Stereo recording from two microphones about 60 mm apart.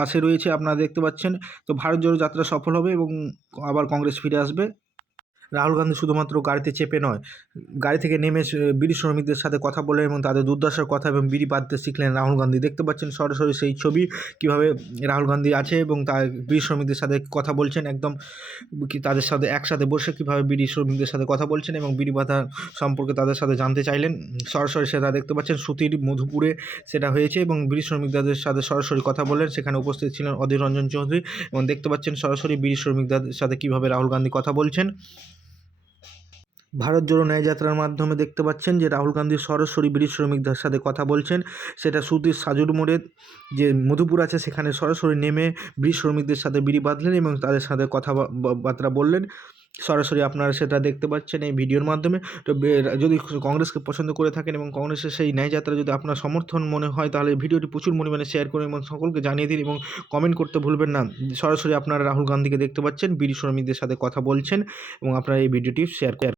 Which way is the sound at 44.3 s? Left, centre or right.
Right.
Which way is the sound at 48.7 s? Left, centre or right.
Right.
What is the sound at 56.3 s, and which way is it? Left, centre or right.
A man's voice, centre.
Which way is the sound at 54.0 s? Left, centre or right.
Centre.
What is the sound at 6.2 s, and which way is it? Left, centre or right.
Speech, right.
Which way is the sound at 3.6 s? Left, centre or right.
Right.